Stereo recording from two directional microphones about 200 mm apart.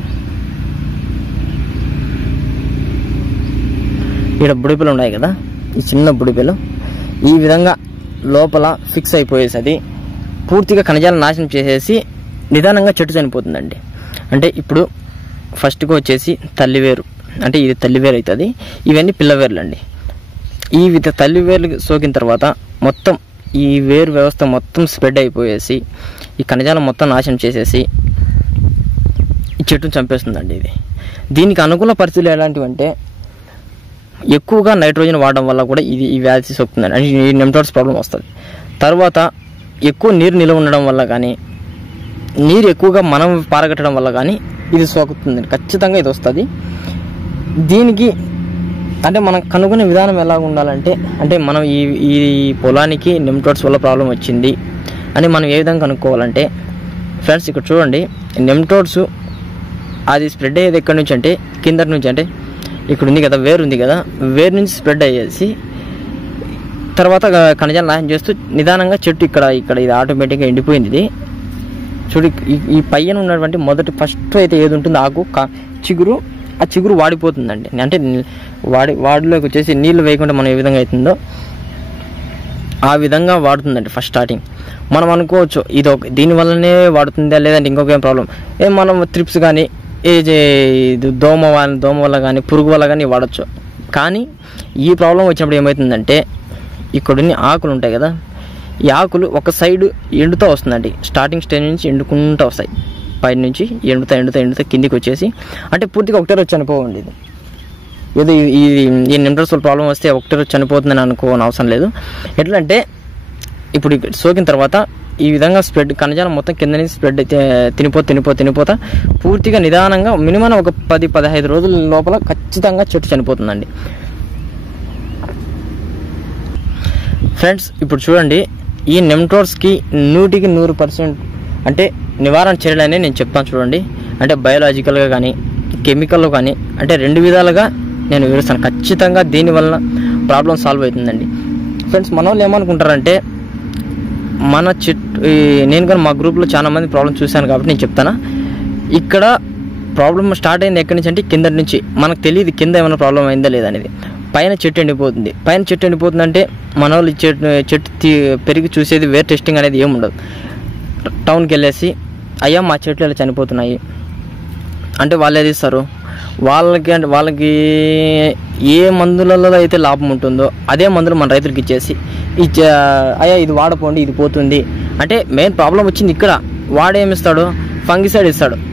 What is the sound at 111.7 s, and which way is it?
Speech, centre (ahead or behind).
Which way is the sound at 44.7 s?
15° right (ahead or behind).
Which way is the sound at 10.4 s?
15° right (ahead or behind).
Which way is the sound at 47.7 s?
15° right (ahead or behind).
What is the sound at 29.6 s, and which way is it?
Speech, centre (ahead or behind).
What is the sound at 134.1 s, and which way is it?
Speech, 5° left (ahead or behind).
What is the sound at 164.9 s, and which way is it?
Speech, centre (ahead or behind).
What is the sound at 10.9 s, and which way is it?
Speech, centre (ahead or behind).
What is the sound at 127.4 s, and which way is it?
Speech, centre (ahead or behind).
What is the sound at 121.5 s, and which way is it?
Speech, 15° right (ahead or behind).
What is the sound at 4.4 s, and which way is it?
A man's voice, 10° right (ahead or behind).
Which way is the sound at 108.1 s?
15° right (ahead or behind).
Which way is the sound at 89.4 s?
Centre (ahead or behind).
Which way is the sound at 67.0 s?
Centre (ahead or behind).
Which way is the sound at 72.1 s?
5° right (ahead or behind).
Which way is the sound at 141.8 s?
15° right (ahead or behind).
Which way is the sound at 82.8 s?
Centre (ahead or behind).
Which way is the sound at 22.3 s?
Centre (ahead or behind).